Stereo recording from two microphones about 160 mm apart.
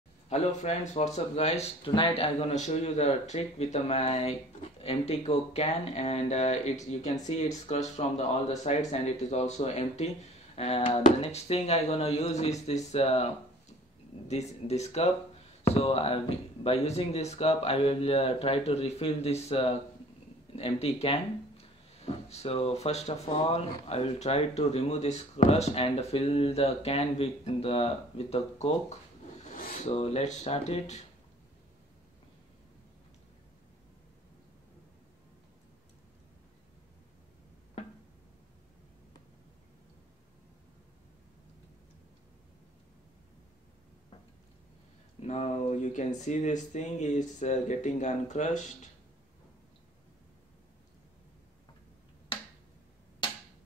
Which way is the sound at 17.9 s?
40° left (ahead or behind).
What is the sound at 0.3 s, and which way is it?
Speech, 45° left (ahead or behind).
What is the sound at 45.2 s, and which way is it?
Speech, 45° left (ahead or behind).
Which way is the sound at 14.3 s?
45° left (ahead or behind).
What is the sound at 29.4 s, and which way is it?
Rub, 55° left (ahead or behind).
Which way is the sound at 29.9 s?
40° left (ahead or behind).